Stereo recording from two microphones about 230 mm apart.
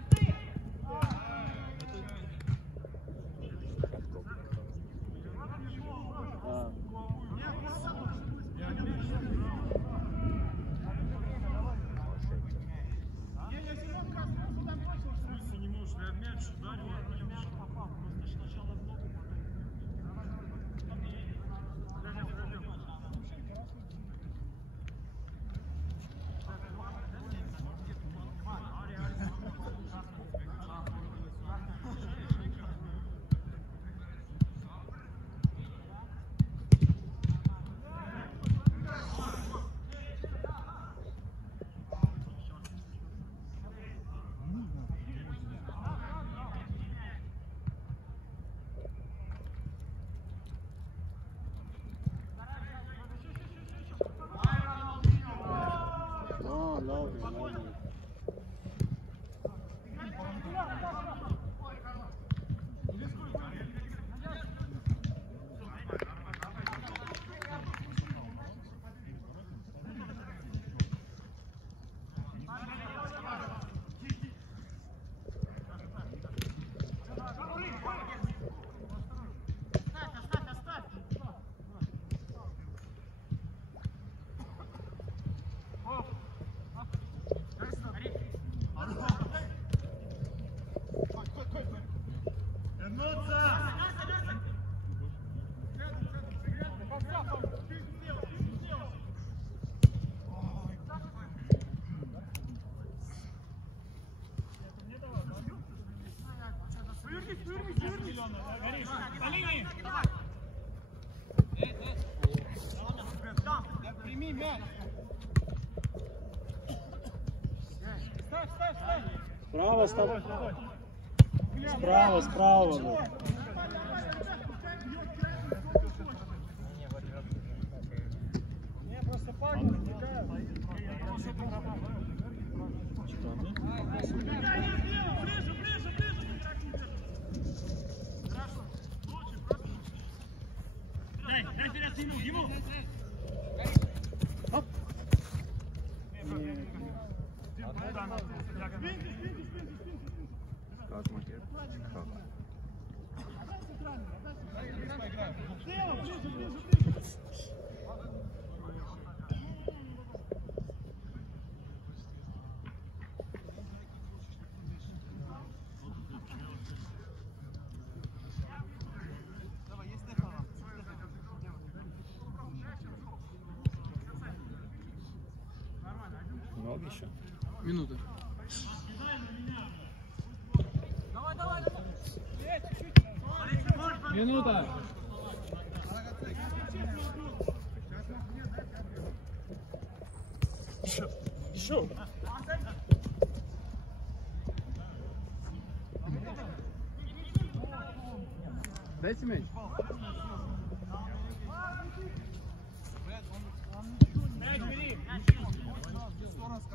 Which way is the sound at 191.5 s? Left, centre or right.
Centre.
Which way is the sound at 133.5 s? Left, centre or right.
Right.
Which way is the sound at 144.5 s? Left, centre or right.
Right.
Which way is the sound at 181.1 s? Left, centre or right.
Centre.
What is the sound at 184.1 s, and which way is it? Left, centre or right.
Speech, left.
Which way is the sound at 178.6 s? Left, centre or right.
Left.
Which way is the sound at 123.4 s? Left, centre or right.
Right.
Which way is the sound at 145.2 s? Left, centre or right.
Centre.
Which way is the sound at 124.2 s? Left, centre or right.
Right.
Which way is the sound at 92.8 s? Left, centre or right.
Right.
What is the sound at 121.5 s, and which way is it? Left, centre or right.
Speech, right.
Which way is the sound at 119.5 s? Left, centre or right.
Right.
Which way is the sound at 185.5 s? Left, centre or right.
Right.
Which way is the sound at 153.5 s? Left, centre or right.
Right.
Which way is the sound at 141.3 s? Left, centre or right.
Left.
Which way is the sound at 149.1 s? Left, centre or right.
Right.